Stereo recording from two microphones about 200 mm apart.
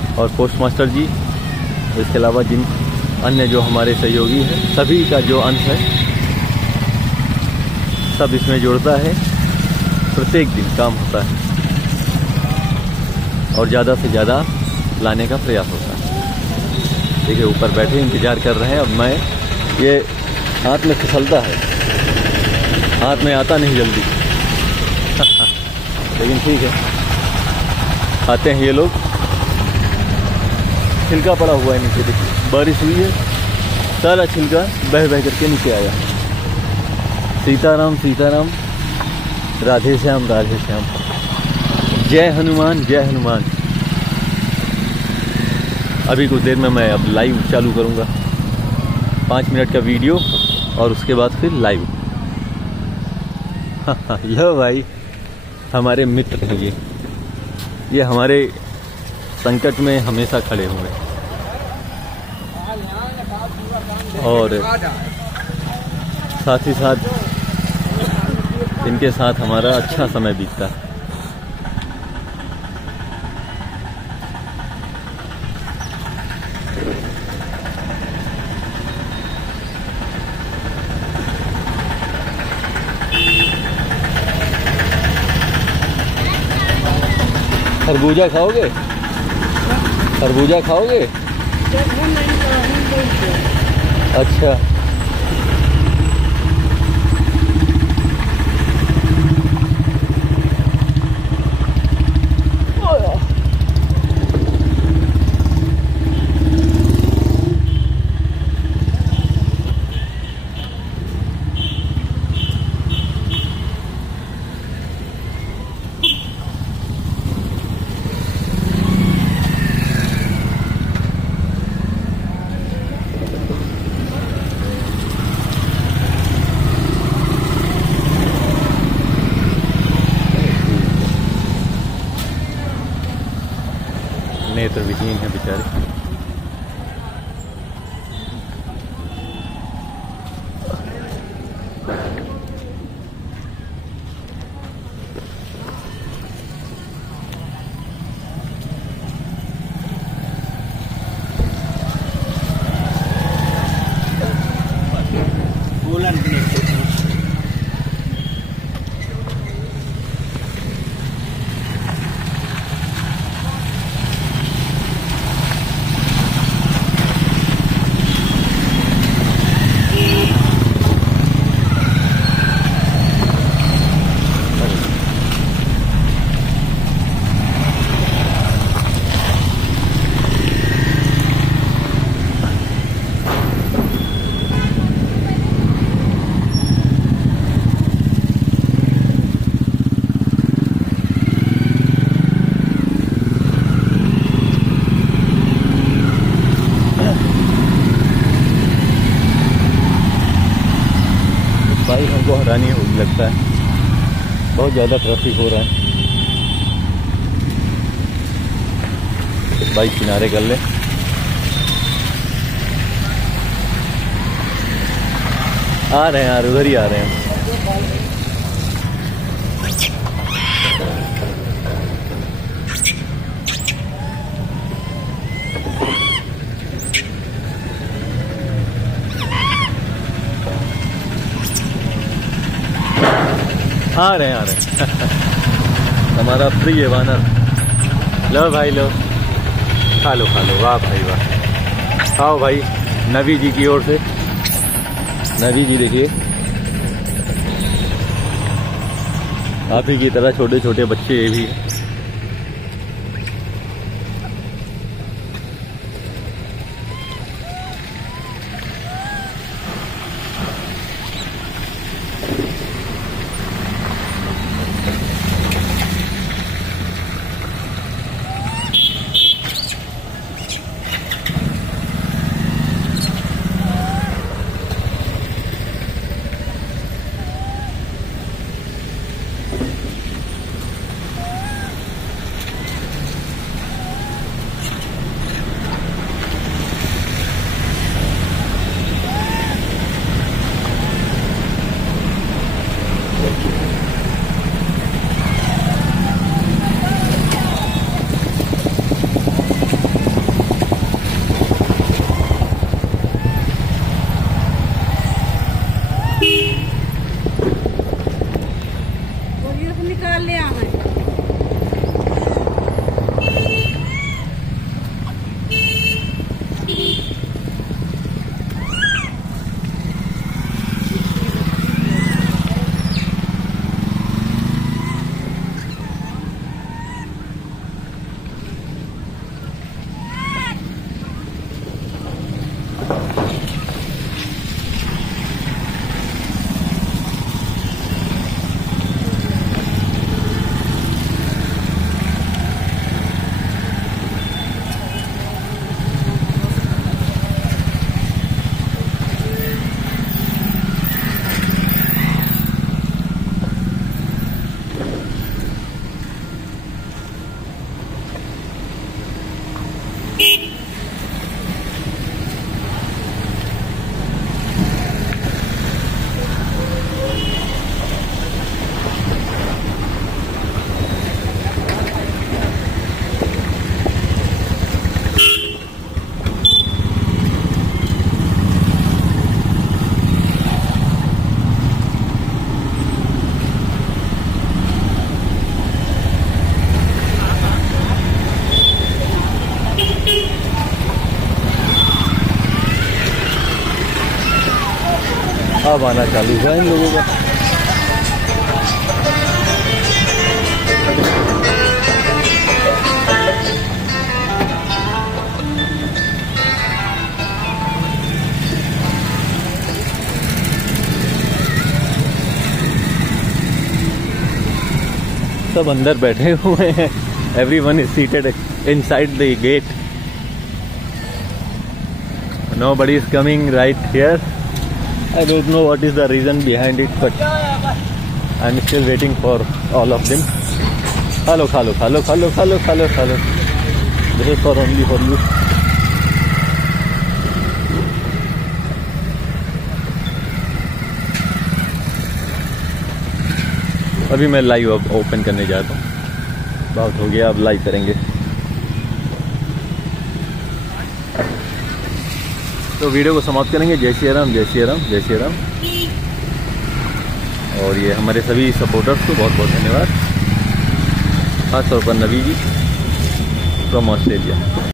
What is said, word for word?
और post master जी, इसके अलावा जिन अन्य जो हमारे सहयोगी हैं, सभी का जो अंश है सब इसमें जुड़ता है। प्रत्येक दिन काम होता है और ज़्यादा से ज़्यादा लाने का प्रयास होता है। देखिए ऊपर बैठे इंतज़ार कर रहे हैं। अब मैं ये हाथ में फिसलता है, हाथ में आता नहीं जल्दी लेकिन ठीक है, आते हैं ये लोग। छिलका पड़ा हुआ है नीचे, देखिए बारिश हुई है, सारा छिलका बह बह करके नीचे आया। सीताराम सीताराम, राधे श्याम राधे श्याम, जय हनुमान जय हनुमान। अभी कुछ देर में मैं अब लाइव चालू करूँगा, पाँच मिनट का वीडियो और उसके बाद फिर लाइव। यह भाई हमारे मित्र हैं, ये ये हमारे संकट में हमेशा खड़े हुए और साथ ही साथ इनके साथ हमारा अच्छा समय बीतता है। खरबूजा खाओगे? खरबूजा खाओगे? अच्छा, नेत्र विहीन है बेचारे। भाई हमको हैरानी होगी लगता है, बहुत ज़्यादा ट्रैफिक हो रहा है। बाइक किनारे कर ले। आ रहे हैं यार, उधर ही आ रहे हैं। आ रहे हैं आ रहे हैं हमारा प्रिय वानर। लो भाई लो, खा लो खा लो। वाह भाई वाह। आओ भाई, नवी जी की ओर से। नवी जी देखिए, आप ही की तरह छोटे छोटे बच्चे ये भी अब आना चालू हुआ इन लोगों का। सब अंदर बैठे हुए हैं। Everyone is seated inside the gate. Nobody is coming right here. I don't know what is the reason behind it, but I'm still waiting for all of them. Hello, hello, hello, hello, hello, hello, hello. This is for only for you. अभी मैं live अब open करने जाता हूँ। बहुत हो गया, अब लाइव करेंगे। तो वीडियो को समाप्त करेंगे। जय श्री राम, जय श्री राम, जय श्री राम। और ये हमारे सभी सपोर्टर्स को बहुत बहुत धन्यवाद, खास तौर पर नबी जी फ्रॉम ऑस्ट्रेलिया।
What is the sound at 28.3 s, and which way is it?
Speech, centre (ahead or behind).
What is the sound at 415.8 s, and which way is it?
Speech, 5° left (ahead or behind).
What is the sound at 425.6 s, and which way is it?
Speech, 15° left (ahead or behind).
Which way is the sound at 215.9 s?
5° right (ahead or behind).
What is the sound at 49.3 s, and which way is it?
Speech, centre (ahead or behind).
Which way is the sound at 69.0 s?
5° left (ahead or behind).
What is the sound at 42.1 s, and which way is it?
Speech, 5° left (ahead or behind).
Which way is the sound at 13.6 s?
5° left (ahead or behind).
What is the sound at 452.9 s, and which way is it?
Speech, 5° right (ahead or behind).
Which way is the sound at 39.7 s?
15° left (ahead or behind).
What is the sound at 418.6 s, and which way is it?
Speech, 5° left (ahead or behind).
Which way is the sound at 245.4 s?
20° left (ahead or behind).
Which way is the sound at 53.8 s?
15° left (ahead or behind).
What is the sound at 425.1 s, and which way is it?
Speech, 40° left (ahead or behind).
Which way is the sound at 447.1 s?
10° left (ahead or behind).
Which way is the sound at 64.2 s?
5° left (ahead or behind).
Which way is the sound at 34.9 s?
10° left (ahead or behind).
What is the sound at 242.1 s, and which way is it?
Speech, 5° left (ahead or behind).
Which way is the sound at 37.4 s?
10° left (ahead or behind).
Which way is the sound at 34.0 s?
Centre (ahead or behind).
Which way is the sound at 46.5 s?
Centre (ahead or behind).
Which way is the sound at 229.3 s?
5° left (ahead or behind).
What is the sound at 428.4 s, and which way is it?
Speech, 20° left (ahead or behind).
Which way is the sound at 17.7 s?
5° left (ahead or behind).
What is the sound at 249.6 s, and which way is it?
Speech, 25° left (ahead or behind).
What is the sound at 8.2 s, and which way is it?
Speech, 5° left (ahead or behind).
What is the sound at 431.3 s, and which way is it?
Speech, 10° left (ahead or behind).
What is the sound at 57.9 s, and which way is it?
Speech, 15° left (ahead or behind).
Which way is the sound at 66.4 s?
Centre (ahead or behind).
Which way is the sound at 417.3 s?
10° left (ahead or behind).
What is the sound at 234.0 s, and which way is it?
Speech, 10° left (ahead or behind).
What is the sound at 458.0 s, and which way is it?
Speech, 5° right (ahead or behind).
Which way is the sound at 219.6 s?
5° left (ahead or behind).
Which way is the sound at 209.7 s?
Centre (ahead or behind).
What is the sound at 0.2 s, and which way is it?
Speech, 5° left (ahead or behind).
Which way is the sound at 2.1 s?
10° left (ahead or behind).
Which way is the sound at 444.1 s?
5° left (ahead or behind).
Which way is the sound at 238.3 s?
5° left (ahead or behind).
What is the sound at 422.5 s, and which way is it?
Speech, centre (ahead or behind).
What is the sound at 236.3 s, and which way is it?
Speech, 10° left (ahead or behind).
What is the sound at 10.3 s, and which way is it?
Speech, 5° left (ahead or behind).